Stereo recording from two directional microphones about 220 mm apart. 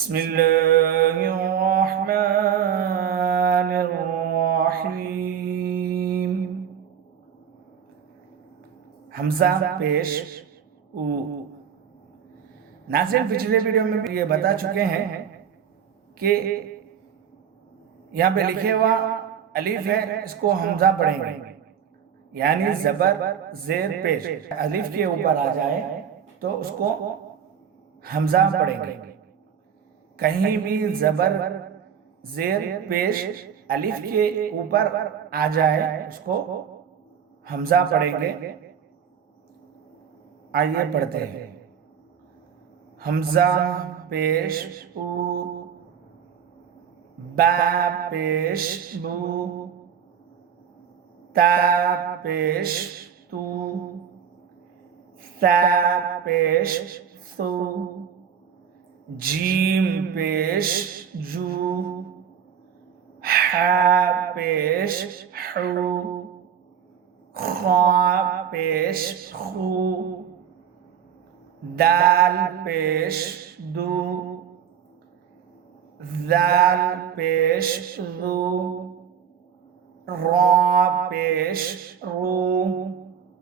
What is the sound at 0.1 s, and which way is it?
Mantra, 40° right (ahead or behind).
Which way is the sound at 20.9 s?
40° right (ahead or behind).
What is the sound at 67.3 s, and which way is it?
Mantra, 45° right (ahead or behind).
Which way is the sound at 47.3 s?
45° right (ahead or behind).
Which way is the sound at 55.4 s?
40° right (ahead or behind).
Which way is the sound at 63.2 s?
45° right (ahead or behind).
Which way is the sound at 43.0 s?
45° right (ahead or behind).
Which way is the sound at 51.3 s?
40° right (ahead or behind).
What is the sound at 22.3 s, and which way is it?
Speech, 45° right (ahead or behind).